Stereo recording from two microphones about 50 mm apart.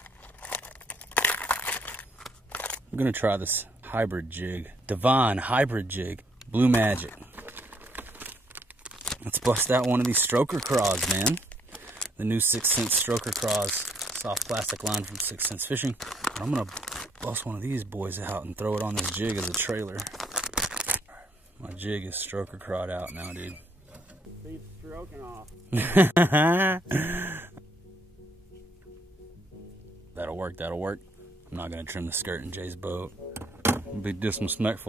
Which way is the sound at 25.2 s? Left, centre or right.
Right.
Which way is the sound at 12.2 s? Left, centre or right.
Right.